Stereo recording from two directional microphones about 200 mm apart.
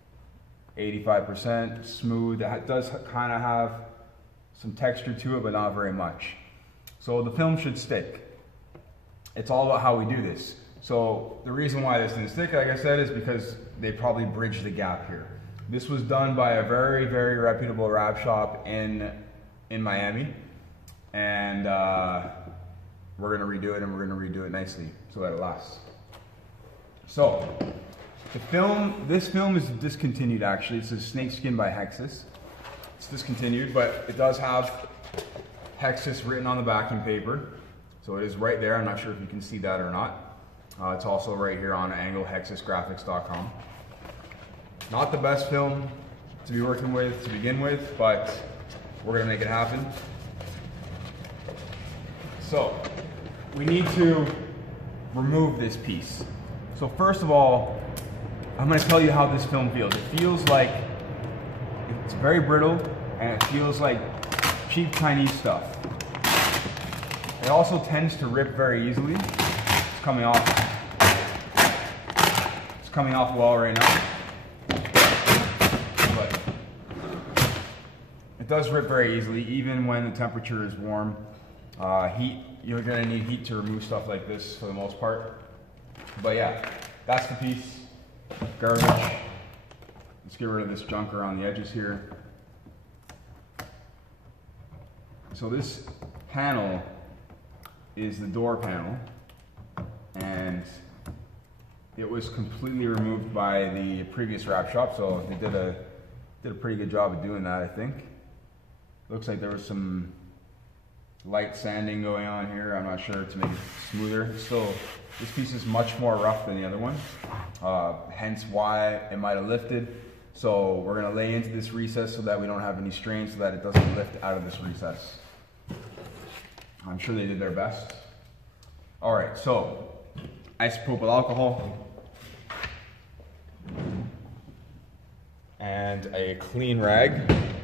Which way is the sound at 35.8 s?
20° left (ahead or behind).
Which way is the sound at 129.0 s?
10° left (ahead or behind).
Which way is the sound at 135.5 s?
30° left (ahead or behind).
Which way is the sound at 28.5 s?
15° left (ahead or behind).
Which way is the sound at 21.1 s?
15° left (ahead or behind).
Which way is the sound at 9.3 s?
10° left (ahead or behind).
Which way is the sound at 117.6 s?
15° left (ahead or behind).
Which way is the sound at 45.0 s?
20° left (ahead or behind).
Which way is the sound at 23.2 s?
15° left (ahead or behind).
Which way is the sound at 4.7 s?
10° left (ahead or behind).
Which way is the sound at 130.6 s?
10° left (ahead or behind).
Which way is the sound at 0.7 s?
10° left (ahead or behind).